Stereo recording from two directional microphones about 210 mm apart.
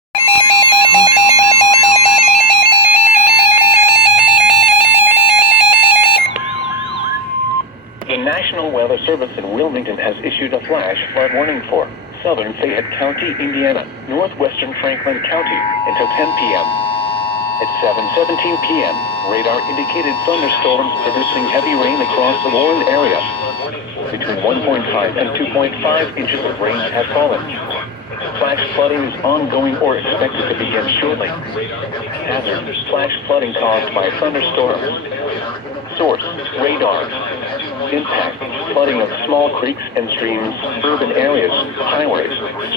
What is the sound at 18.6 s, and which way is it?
Speech, 50° left (ahead or behind).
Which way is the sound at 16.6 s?
25° left (ahead or behind).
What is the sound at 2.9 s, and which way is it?
Alarm, 10° right (ahead or behind).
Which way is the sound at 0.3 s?
20° left (ahead or behind).